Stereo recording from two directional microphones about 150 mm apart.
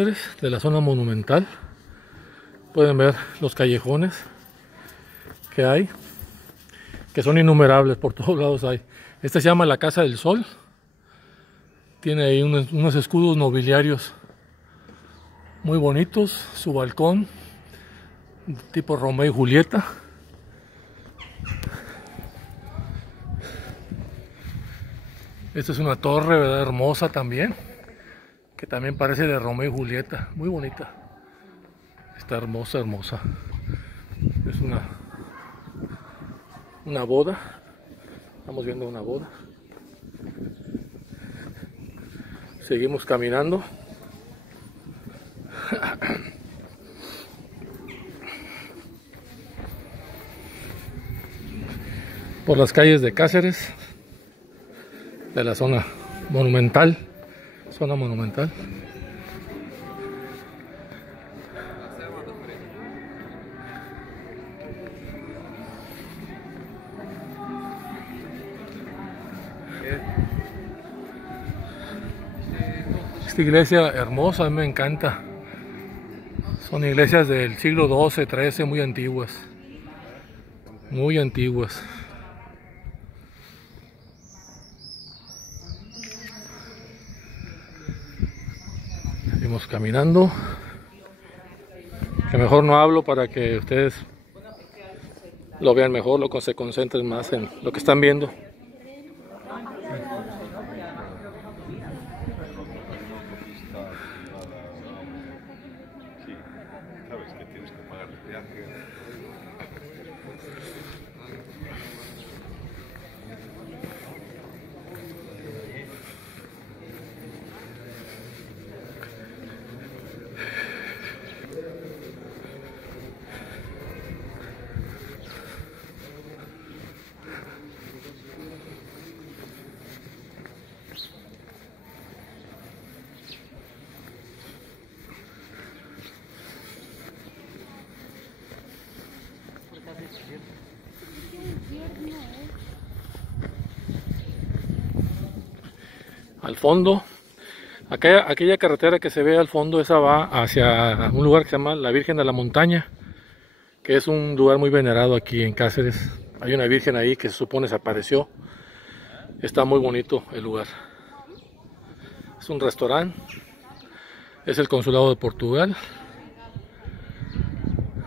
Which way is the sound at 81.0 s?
5° left (ahead or behind).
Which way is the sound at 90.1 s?
20° right (ahead or behind).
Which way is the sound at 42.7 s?
15° right (ahead or behind).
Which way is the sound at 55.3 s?
25° right (ahead or behind).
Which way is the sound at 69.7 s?
10° right (ahead or behind).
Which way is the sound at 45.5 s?
25° right (ahead or behind).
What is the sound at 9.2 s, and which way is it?
A man's voice, centre (ahead or behind).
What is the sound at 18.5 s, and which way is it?
Speech, 15° left (ahead or behind).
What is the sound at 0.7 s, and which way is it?
A man's voice, 20° right (ahead or behind).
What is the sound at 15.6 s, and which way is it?
Speech, 15° left (ahead or behind).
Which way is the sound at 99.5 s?
Centre (ahead or behind).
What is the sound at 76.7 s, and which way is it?
Speech, 10° left (ahead or behind).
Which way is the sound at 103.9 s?
Centre (ahead or behind).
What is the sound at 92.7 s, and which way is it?
A man's voice, 5° right (ahead or behind).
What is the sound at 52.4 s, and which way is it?
Speech, 20° right (ahead or behind).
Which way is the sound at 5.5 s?
15° right (ahead or behind).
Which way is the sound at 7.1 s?
5° right (ahead or behind).